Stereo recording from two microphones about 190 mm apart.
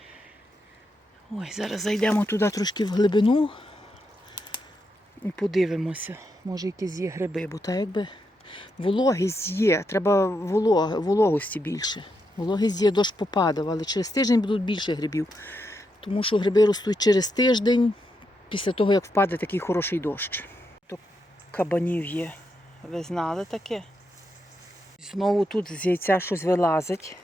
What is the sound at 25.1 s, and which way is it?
Speech, centre (ahead or behind).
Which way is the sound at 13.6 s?
20° left (ahead or behind).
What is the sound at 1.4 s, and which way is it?
Speech, centre (ahead or behind).